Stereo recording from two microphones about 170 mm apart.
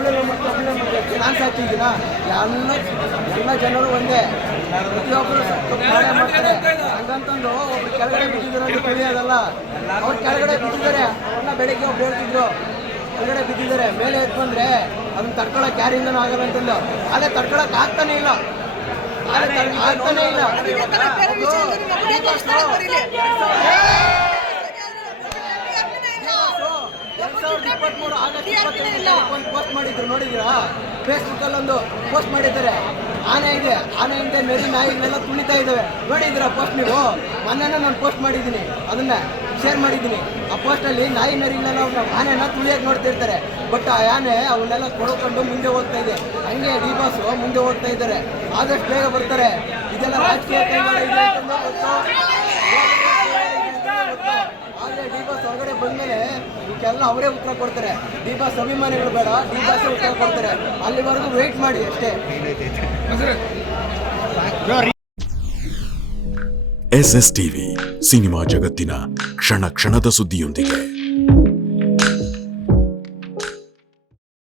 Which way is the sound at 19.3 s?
25° right (ahead or behind).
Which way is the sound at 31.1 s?
25° right (ahead or behind).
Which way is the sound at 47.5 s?
30° right (ahead or behind).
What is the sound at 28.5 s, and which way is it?
Speech, 60° right (ahead or behind).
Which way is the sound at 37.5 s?
25° right (ahead or behind).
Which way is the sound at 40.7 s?
25° right (ahead or behind).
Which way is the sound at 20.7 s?
70° right (ahead or behind).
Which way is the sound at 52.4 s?
70° right (ahead or behind).